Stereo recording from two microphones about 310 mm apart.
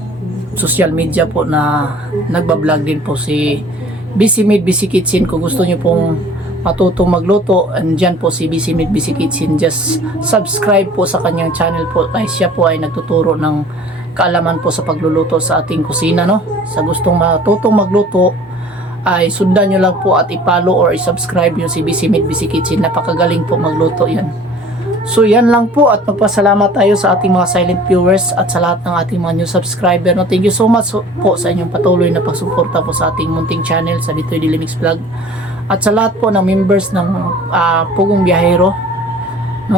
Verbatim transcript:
social media po na nagbablog din po, si Busy Maid Busy Kitchen. Kung gusto nyo pong matutong magluto, andyan po si Busy Maid Busy Kitchen. Just subscribe po sa kanyang channel po, ay siya po ay nagtuturo ng kaalaman po sa pagluluto sa ating kusina, no? Sa gustong matutong magluto ay sundan nyo lang po at i-follow or i-subscribe yung si Busy Maid Busy Kitchen. Napakagaling po magluto yan. So yan lang po, at magpasalamat tayo sa ating mga silent viewers at sa lahat ng ating mga new subscriber, no? Thank you so much po sa inyong patuloy na pagsuporta po sa ating munting channel sa Bitoy Daily Mix Vlog, at sa lahat po ng members ng uh, Pugong Biyahero, no?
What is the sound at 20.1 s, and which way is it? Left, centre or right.
Speech, centre.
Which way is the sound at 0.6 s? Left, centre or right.
Centre.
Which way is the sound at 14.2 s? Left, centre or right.
Centre.